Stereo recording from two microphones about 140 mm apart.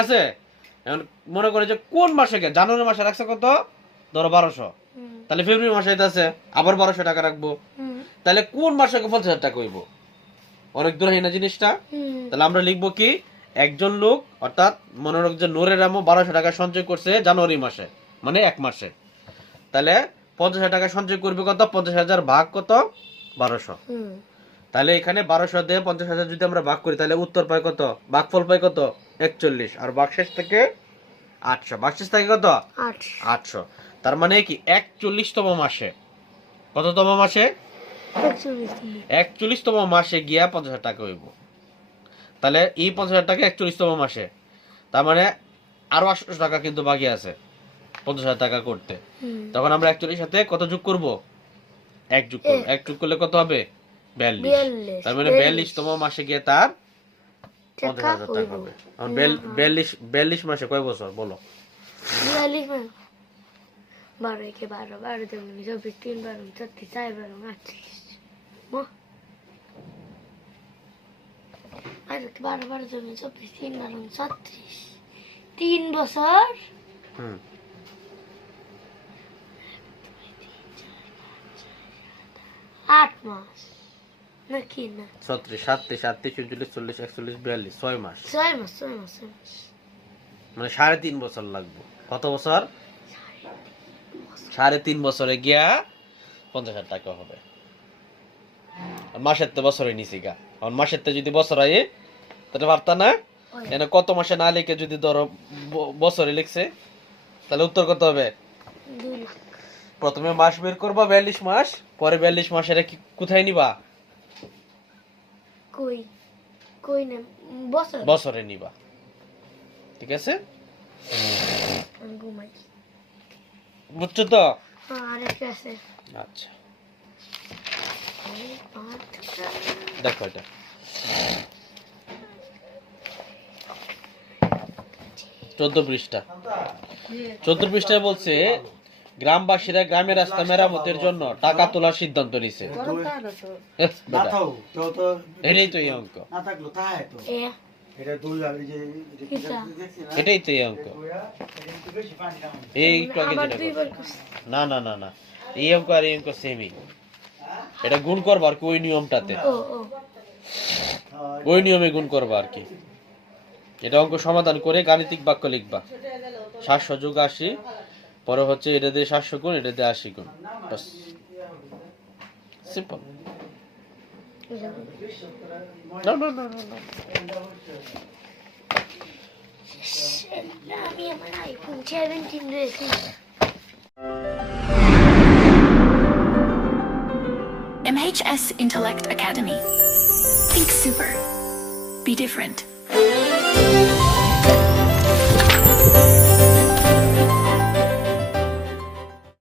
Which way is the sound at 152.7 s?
40° left (ahead or behind).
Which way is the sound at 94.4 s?
25° left (ahead or behind).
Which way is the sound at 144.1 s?
35° right (ahead or behind).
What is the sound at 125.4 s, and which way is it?
Speech, 25° left (ahead or behind).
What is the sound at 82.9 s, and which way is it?
A child's voice, 35° left (ahead or behind).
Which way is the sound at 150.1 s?
45° left (ahead or behind).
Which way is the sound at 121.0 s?
40° left (ahead or behind).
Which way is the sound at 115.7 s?
20° left (ahead or behind).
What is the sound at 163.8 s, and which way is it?
A man's voice, 35° left (ahead or behind).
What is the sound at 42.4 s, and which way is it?
Speech, 35° left (ahead or behind).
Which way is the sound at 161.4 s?
35° left (ahead or behind).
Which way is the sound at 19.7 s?
25° left (ahead or behind).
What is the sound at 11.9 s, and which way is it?
Speech, 20° left (ahead or behind).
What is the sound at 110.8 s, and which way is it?
Speech, 20° left (ahead or behind).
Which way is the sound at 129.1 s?
35° left (ahead or behind).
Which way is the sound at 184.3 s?
Centre (ahead or behind).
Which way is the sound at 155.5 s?
70° left (ahead or behind).